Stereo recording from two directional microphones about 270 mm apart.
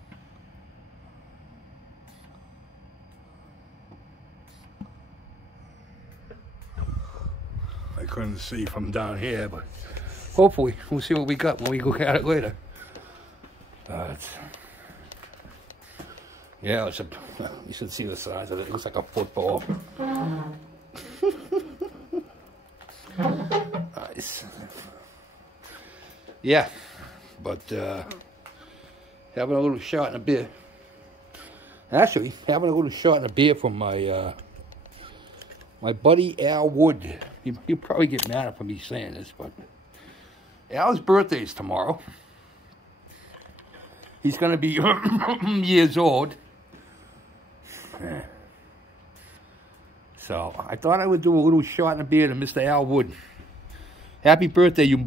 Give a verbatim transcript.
I couldn't see from down here, but hopefully we'll see what we got when we look at it later. Uh, it's, yeah, it's a, you should see the size of it. It looks like a football. Nice. Yeah, but uh, having a little shot and a beer. Actually, having a little shot and a beer from my uh, my buddy Al Wood. He, he'll probably get mad at me saying this, but Al's birthday is tomorrow. He's going to be years old. So I thought I would do a little shot and a beer to Mister Al Wood. Happy birthday, you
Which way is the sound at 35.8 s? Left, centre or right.
Centre.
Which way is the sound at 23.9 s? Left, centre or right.
Centre.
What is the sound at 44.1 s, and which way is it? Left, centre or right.
Speech, centre.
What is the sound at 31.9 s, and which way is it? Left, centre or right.
Speech, centre.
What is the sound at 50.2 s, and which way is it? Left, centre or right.
Speech, centre.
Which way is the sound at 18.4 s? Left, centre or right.
Centre.